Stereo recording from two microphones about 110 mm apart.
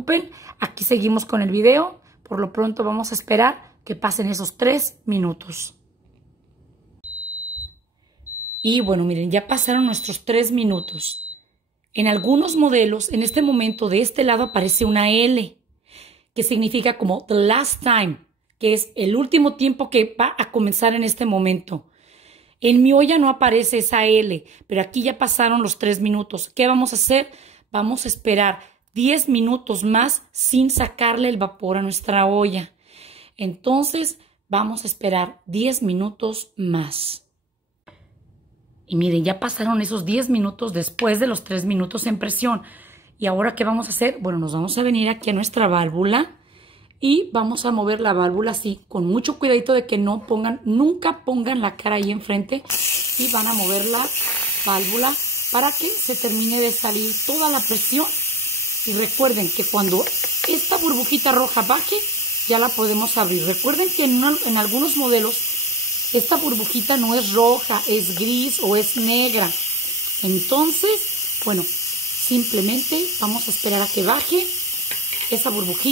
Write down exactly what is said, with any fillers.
Aquí seguimos con el video. Por lo pronto vamos a esperar que pasen esos tres minutos. Y bueno, miren, ya pasaron nuestros tres minutos. En algunos modelos, en este momento de este lado aparece una L, que significa como the last time, que es el último tiempo que va a comenzar en este momento. En mi olla no aparece esa L, pero aquí ya pasaron los tres minutos. ¿Qué vamos a hacer? Vamos a esperar diez minutos más sin sacarle el vapor a nuestra olla. Entonces vamos a esperar diez minutos más. Y miren, ya pasaron esos diez minutos después de los tres minutos en presión. ¿Y ahora qué vamos a hacer? Bueno, nos vamos a venir aquí a nuestra válvula y vamos a mover la válvula así, con mucho cuidadito de que no pongan, nunca pongan la cara ahí enfrente, y van a mover la válvula para que se termine de salir toda la presión. Y recuerden que cuando esta burbujita roja baje, ya la podemos abrir. Recuerden que en, una, en algunos modelos esta burbujita no es roja, es gris o es negra. Entonces, bueno, simplemente vamos a esperar a que baje esa burbujita.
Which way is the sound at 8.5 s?
45° right (ahead or behind).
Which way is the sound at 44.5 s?
55° right (ahead or behind).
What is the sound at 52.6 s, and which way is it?
Speech, 25° left (ahead or behind).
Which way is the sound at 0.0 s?
30° right (ahead or behind).